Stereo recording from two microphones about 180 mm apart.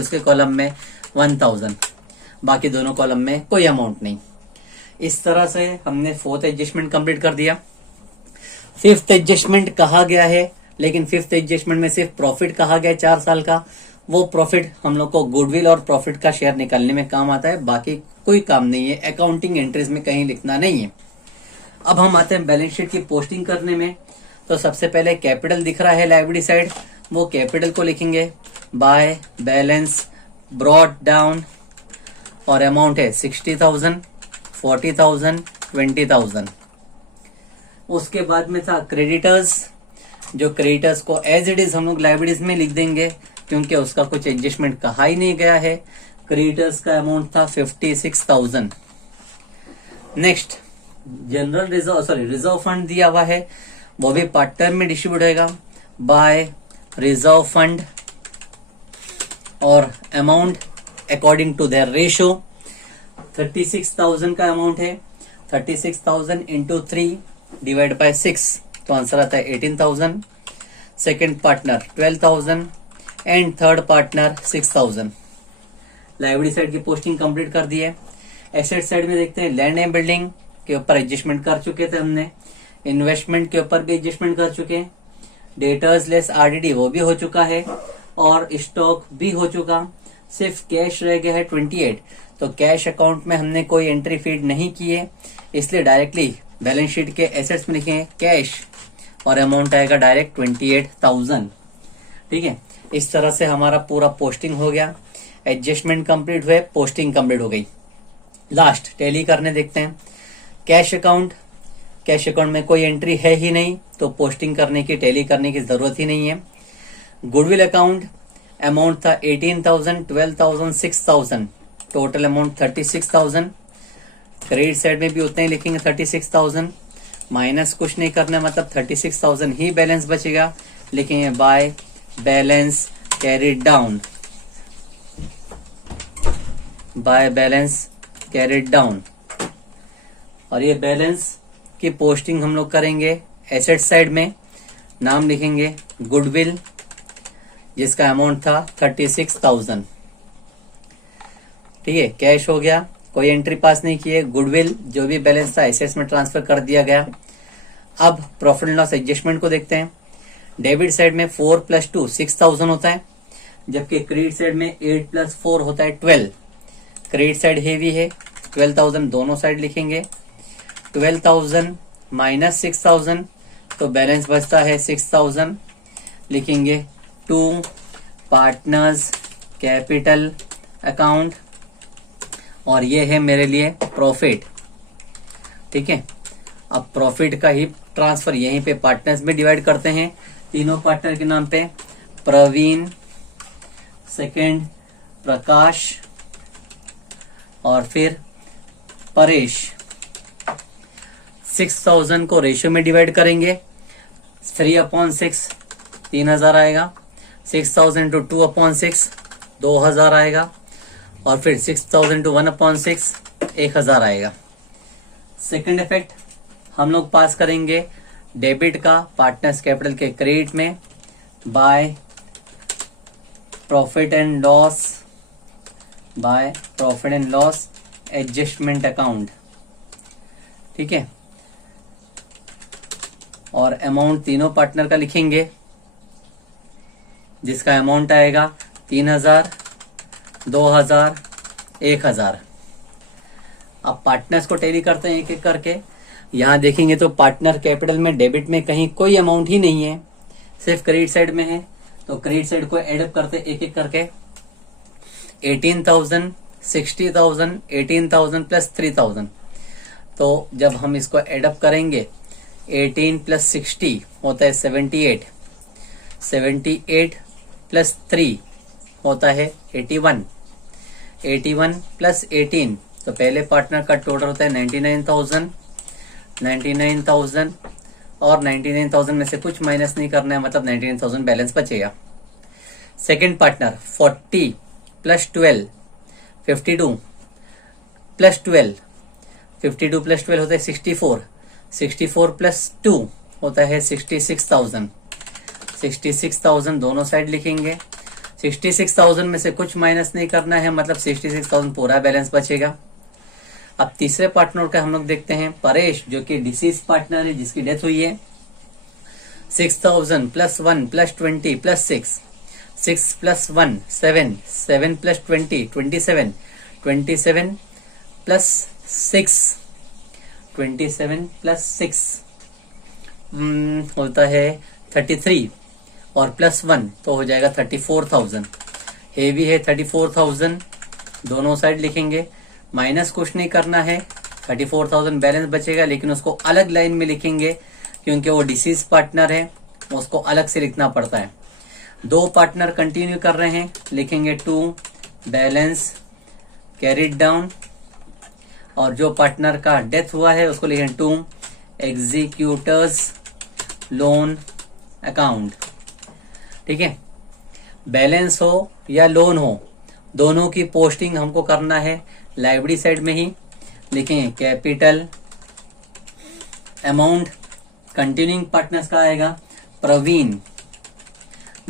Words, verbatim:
इसके कॉलम में one thousand, बाकी दोनों कॉलम में कोई अमाउंट नहीं। इस तरह से हमने फोर्थ एडजस्टमेंट कंप्लीट कर दिया। फिफ्थ एडजस्टमेंट कहा गया है, लेकिन फिफ्थ एडजस्टमेंट में सिर्फ प्रॉफिट कहा गया है चार साल का। वो प्रॉफिट हम लोग को गुडविल और प्रॉफिट का शेयर निकालने में काम आता है, बाकी कोई काम नहीं है, अकाउंटिंग एंट्रीज में कहीं लिखना नहीं है। अब हम आते हैं बैलेंस शीट की पोस्टिंग करने में। तो सबसे पहले कैपिटल दिख रहा है लायबिलिटी साइड, वो कैपिटल को लिखेंगे बाय बैलेंस ब्रॉट डाउन, और अमाउंट है sixty thousand, forty thousand, twenty thousand. उसके बाद में था क्रेडिटर्स, जो क्रेडिटर्स को एज इट इज हम लोग लायबिलिटीज में लिख देंगे क्योंकि उसका कुछ एडजस्टमेंट कहा ही नहीं गया है। क्रेडिटर्स का अमाउंट था fifty six thousand. Next general reserve sorry reserve fund दिया हुआ है, वो भी पार्ट टर्म में डिस्ट्रीब्यूट होगा बाय रिजर्व फंड, और amount according to their ratio thirty six thousand का अमाउंट है। Thirty six thousand into three divide by six, तो आंसर आता है eighteen thousand. Second partner twelve thousand and third partner six thousand. Liability side की posting complete कर दी है। Asset side में देखते हैं, लैंड एंड बिल्डिंग के ऊपर एडजस्टमेंट कर चुके थे हमने, इन्वेस्टमेंट के ऊपर भी एडजस्टमेंट कर चुके हैं, डेटर्स लेस आरडीडी वो भी हो चुका है, और स्टॉक भी हो चुका, सिर्फ कैश रह गया है अट्ठाईस। तो कैश अकाउंट में हमने कोई एंट्री फीड नहीं की है, इसलिए डायरेक्टली बैलेंस शीट के एसेट्स में लिखेंगे कैश, और अमाउंट आएगा डायरेक्ट ट्वेंटी एट थाउजेंड। ठीक है, इस तरह से हमारा पूरा पोस्टिंग हो गया, एडजस्टमेंट कंप्लीट हुए, पोस्टिंग कंप्लीट हो गई। लास्ट टैली करने देखते हैं। कैश अकाउंट, कैश अकाउंट में कोई एंट्री है ही नहीं, तो पोस्टिंग करने की टैली करने की जरूरत ही नहीं है। गुडविल अकाउंट, अमाउंट था eighteen thousand, twelve thousand, six thousand, total amount thirty six thousand. Credit side में भी उतना ही लिखेंगे थर्टी सिक्स थाउजेंड, माइनस कुछ नहीं करना, मतलब थर्टी सिक्स थाउजेंड ही बैलेंस बचेगा। लिखेंगे by balance carried down, by balance carried down, और ये बैलेंस की पोस्टिंग हम लोग करेंगे एसेट साइड में। नाम लिखेंगे गुडविल, जिसका अमाउंट था थर्टी सिक्स थाउजेंड। ठीक है, कैश हो गया, कोई एंट्री पास नहीं किए। गुडविल जो भी बैलेंस था एसेट्स में ट्रांसफर कर दिया गया। अब प्रॉफिट एंड लॉस एडजस्टमेंट को देखते हैं। डेबिट साइड में four plus two six thousand होता है, जबकि क्रेडिट साइड में एट प्लस फोर होता है ट्वेल्व। क्रेडिट साइड हेवी है, ट्वेल्व थाउजेंड दोनों साइड लिखेंगे। Twelve thousand minus six thousand, तो बैलेंस बचता है सिक्स थाउजेंड। लिखेंगे टू पार्टनर्स कैपिटल अकाउंट, और ये है मेरे लिए प्रॉफिट। ठीक है, अब प्रॉफिट का ही ट्रांसफर यहीं पे पार्टनर्स में डिवाइड करते हैं, तीनों पार्टनर के नाम पे। प्रवीण, सेकंड प्रकाश, और फिर परेश। सिक्स थाउजेंड को रेशियो में डिवाइड करेंगे, थ्री अपॉन सिक्स तीन हजार आएगा, six thousand to two upon six दो हजार आएगा, और फिर six thousand to one upon six एक हजार आएगा। सेकेंड इफेक्ट हम लोग पास करेंगे डेबिट का पार्टनर्स कैपिटल के क्रेडिट में by profit and loss by profit and loss adjustment account, ठीक है। और अमाउंट तीनों पार्टनर का लिखेंगे, जिसका अमाउंट आएगा तीन हजार, दो हजार, एक हजार। अब पार्टनर्स को टैली करते हैं एक एक करके। यहां देखेंगे तो पार्टनर कैपिटल में डेबिट में कहीं कोई अमाउंट ही नहीं है, सिर्फ क्रेडिट साइड में है, तो क्रेडिट साइड को एडअप करते एक एक करके। Eighteen thousand, sixty thousand, eighteen thousand plus three thousand, तो जब हम इसको एडअप करेंगे एटीन प्लस सिक्सटी होता है seventy eight, seventy eight plus three होता है eighty one, eighty one plus eighteen, तो पहले पार्टनर का टोटल होता है ninety nine thousand, ninety nine thousand, और नाइन्टी नाइन थाउजेंड में से कुछ माइनस नहीं करना है, मतलब नाइन्टी नाइन थाउजेंड बैलेंस बचेगा। Second partner forty plus twelve, fifty two plus twelve, fifty two plus twelve होता है sixty four, sixty four plus two होता है sixty six thousand, sixty six thousand दोनों साइड लिखेंगे। सिक्सटी सिक्स थाउजेंड में से कुछ माइनस नहीं करना है, मतलब सिक्सटी सिक्स थाउजेंड पूरा बैलेंस बचेगा। अब तीसरे पार्टनर का हम लोग देखते हैं परेश, जो कि डिसीज पार्टनर है, जिसकी डेथ हुई है। Six thousand plus one plus twenty plus six, six plus one seven, seven plus twenty twenty seven, twenty seven plus six, twenty seven plus six होता है थर्टी थ्री, और प्लस वन तो हो जाएगा थर्टी फोर थाउजेंड। हेवी है thirty four thousand, दोनों side लिखेंगे, minus कुछ नहीं करना है, थर्टी फोर थाउजेंड बैलेंस बचेगा, लेकिन उसको अलग लाइन में लिखेंगे क्योंकि वो डिसीज पार्टनर है, उसको अलग से लिखना पड़ता है। दो पार्टनर कंटिन्यू कर रहे हैं, लिखेंगे टू बैलेंस कैरिड डाउन, और जो पार्टनर का डेथ हुआ है उसको लिखेंगे टू एग्जीक्यूटर्स लोन अकाउंट, ठीक है। बैलेंस हो या लोन हो, दोनों की पोस्टिंग हमको करना है लाइबिलिटी साइड में ही, लिखेंगे कैपिटल अमाउंट। कंटिन्यूइंग पार्टनर्स का आएगा प्रवीण,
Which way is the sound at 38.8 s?
65° right (ahead or behind).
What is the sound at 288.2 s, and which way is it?
Speech, 65° right (ahead or behind).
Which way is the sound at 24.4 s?
55° right (ahead or behind).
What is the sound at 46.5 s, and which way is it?
Speech, 75° right (ahead or behind).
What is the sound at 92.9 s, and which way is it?
Speech, 55° right (ahead or behind).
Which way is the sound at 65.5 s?
60° right (ahead or behind).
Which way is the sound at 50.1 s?
55° right (ahead or behind).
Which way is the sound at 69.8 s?
45° right (ahead or behind).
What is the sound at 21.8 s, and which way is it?
Speech, 75° right (ahead or behind).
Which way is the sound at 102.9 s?
45° right (ahead or behind).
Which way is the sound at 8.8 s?
35° right (ahead or behind).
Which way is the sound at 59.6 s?
65° right (ahead or behind).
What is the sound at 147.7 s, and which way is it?
Speech, 50° right (ahead or behind).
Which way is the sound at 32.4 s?
55° right (ahead or behind).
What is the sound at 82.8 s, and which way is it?
Speech, 55° right (ahead or behind).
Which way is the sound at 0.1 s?
70° right (ahead or behind).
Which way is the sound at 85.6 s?
60° right (ahead or behind).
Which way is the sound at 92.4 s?
55° right (ahead or behind).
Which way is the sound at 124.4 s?
55° right (ahead or behind).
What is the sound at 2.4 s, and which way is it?
Speech, 60° right (ahead or behind).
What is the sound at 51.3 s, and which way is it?
A man's voice, 65° right (ahead or behind).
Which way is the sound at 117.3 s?
50° right (ahead or behind).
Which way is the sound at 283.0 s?
60° right (ahead or behind).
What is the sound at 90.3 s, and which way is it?
Speech, 65° right (ahead or behind).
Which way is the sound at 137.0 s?
55° right (ahead or behind).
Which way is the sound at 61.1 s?
50° right (ahead or behind).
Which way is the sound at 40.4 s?
55° right (ahead or behind).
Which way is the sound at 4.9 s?
60° right (ahead or behind).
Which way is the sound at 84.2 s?
85° right.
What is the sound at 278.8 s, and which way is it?
Speech, 70° right (ahead or behind).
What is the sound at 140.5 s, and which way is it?
Speech, 60° right (ahead or behind).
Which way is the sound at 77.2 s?
60° right (ahead or behind).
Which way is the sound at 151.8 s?
50° right (ahead or behind).